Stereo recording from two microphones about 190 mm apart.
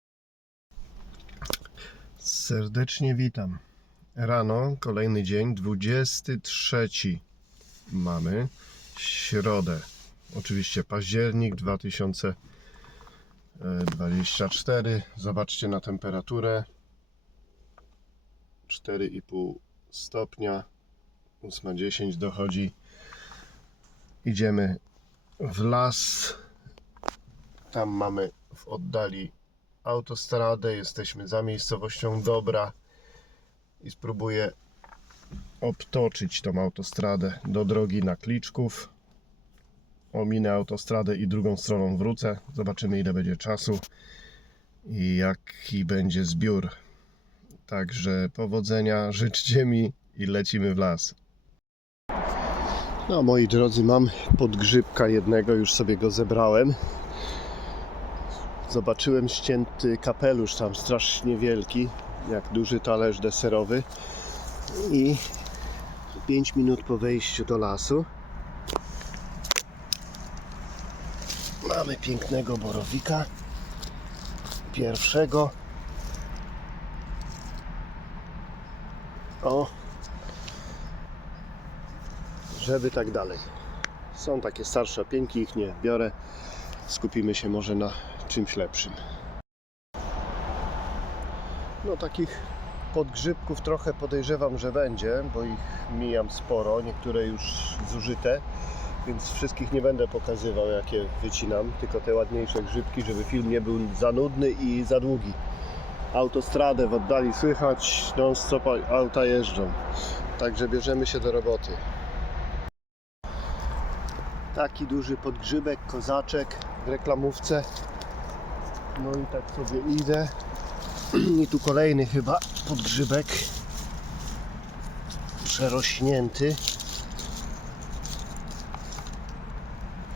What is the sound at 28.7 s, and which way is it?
Speech, 10° right (ahead or behind).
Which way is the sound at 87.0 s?
5° left (ahead or behind).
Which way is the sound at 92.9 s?
Centre (ahead or behind).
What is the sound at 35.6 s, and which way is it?
Speech, 20° right (ahead or behind).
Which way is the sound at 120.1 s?
10° right (ahead or behind).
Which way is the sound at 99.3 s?
5° left (ahead or behind).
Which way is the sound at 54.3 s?
20° left (ahead or behind).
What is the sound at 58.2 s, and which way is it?
Speech, centre (ahead or behind).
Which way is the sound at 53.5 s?
35° left (ahead or behind).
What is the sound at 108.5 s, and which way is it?
Speech, 25° left (ahead or behind).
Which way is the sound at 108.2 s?
30° left (ahead or behind).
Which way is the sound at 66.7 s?
5° right (ahead or behind).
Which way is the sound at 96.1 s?
Centre (ahead or behind).